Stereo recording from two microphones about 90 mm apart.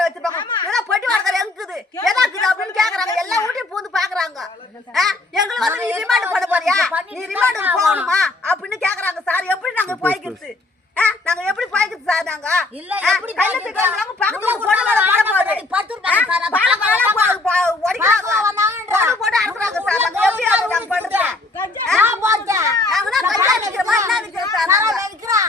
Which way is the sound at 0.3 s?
55° left (ahead or behind).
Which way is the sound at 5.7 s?
25° right (ahead or behind).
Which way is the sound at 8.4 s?
15° left (ahead or behind).